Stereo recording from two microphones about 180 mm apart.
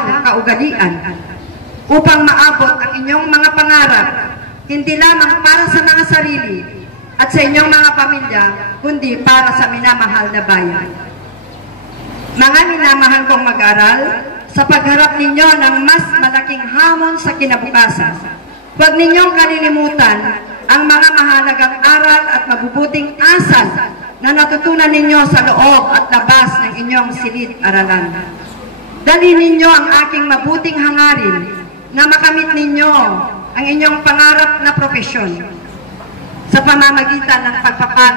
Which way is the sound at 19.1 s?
55° right (ahead or behind).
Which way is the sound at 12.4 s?
60° right (ahead or behind).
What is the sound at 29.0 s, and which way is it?
A man's voice, 55° right (ahead or behind).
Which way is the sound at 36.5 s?
60° right (ahead or behind).